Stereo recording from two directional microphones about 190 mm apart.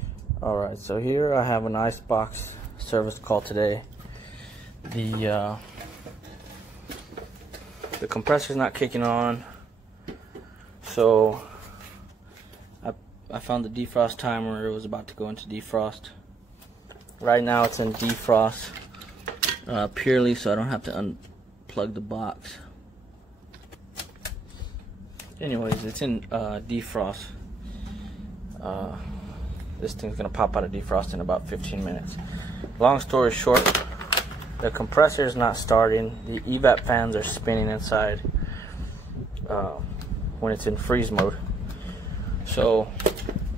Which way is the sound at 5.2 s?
5° left (ahead or behind).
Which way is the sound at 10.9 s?
Centre (ahead or behind).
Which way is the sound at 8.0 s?
Centre (ahead or behind).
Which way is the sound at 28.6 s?
Centre (ahead or behind).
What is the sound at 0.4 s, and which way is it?
Speech, 15° left (ahead or behind).